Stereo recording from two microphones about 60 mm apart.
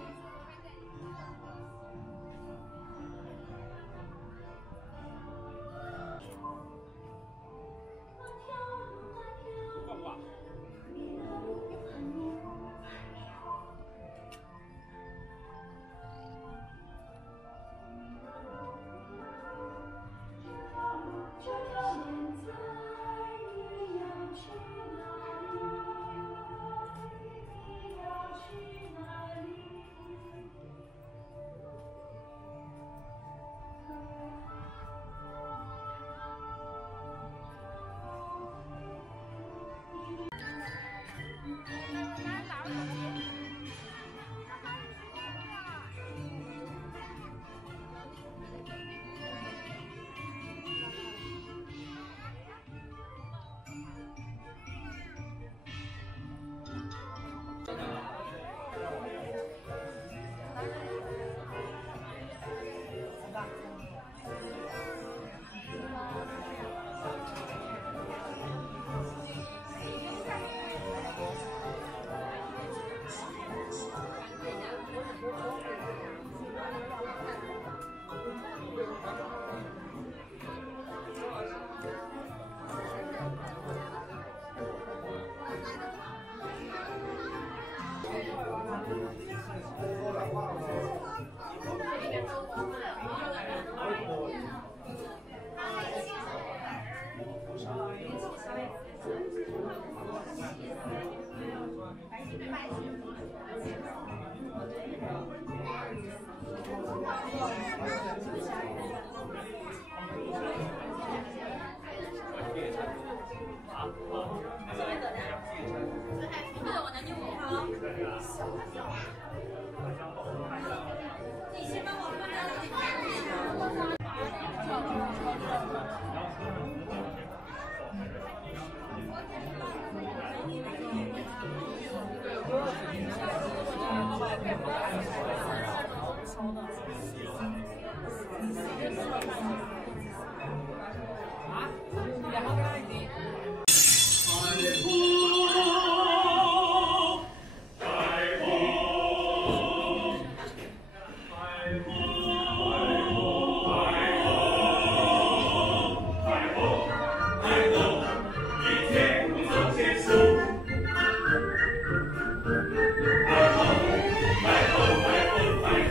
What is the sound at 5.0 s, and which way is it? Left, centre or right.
Music, centre.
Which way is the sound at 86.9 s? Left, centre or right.
Centre.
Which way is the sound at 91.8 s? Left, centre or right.
Centre.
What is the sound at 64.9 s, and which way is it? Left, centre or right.
Music, left.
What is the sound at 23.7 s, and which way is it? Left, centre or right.
Music, centre.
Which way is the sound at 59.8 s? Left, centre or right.
Centre.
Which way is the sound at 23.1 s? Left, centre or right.
Left.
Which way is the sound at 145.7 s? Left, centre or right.
Centre.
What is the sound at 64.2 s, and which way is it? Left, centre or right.
Music, left.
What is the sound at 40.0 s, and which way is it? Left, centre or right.
Music, centre.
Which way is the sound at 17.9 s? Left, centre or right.
Centre.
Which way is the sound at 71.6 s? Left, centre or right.
Centre.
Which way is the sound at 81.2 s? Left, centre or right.
Centre.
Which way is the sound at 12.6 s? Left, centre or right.
Centre.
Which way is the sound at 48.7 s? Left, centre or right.
Centre.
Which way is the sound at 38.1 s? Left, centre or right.
Centre.